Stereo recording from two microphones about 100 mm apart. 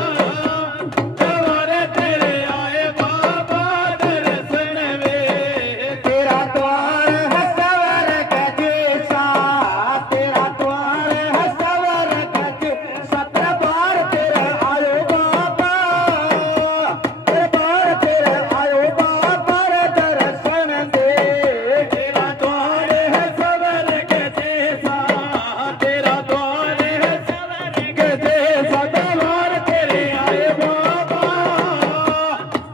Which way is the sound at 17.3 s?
35° left (ahead or behind).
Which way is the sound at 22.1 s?
30° left (ahead or behind).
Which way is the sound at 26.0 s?
10° left (ahead or behind).